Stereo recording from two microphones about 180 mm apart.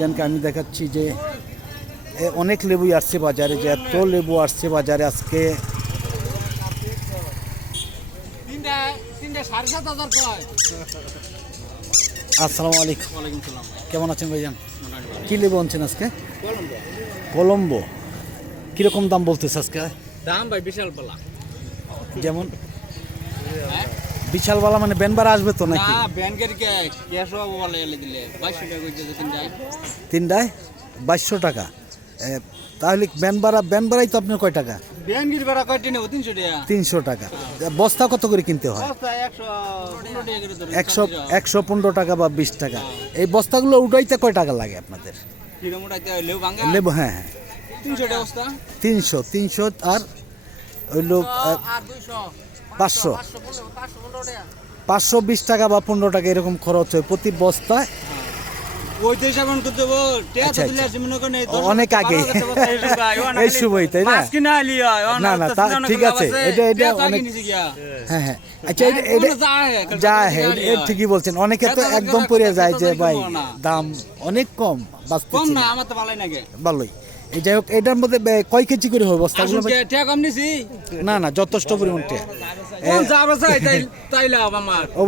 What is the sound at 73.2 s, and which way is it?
Speech, 20° left (ahead or behind).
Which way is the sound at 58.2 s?
50° right (ahead or behind).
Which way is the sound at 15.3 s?
20° right (ahead or behind).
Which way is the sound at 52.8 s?
20° right (ahead or behind).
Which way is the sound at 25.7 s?
20° left (ahead or behind).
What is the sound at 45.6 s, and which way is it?
Speech, 20° left (ahead or behind).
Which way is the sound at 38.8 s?
10° left (ahead or behind).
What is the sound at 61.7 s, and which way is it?
Speech, 15° right (ahead or behind).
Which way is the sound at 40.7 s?
20° right (ahead or behind).